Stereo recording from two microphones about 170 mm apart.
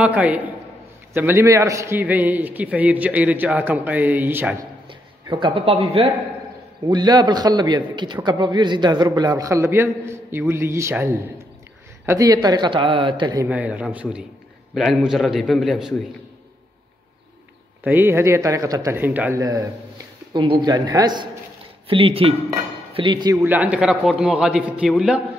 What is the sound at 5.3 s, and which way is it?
Speech, 30° right (ahead or behind).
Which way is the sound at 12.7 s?
30° right (ahead or behind).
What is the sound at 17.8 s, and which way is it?
A man's voice, 10° right (ahead or behind).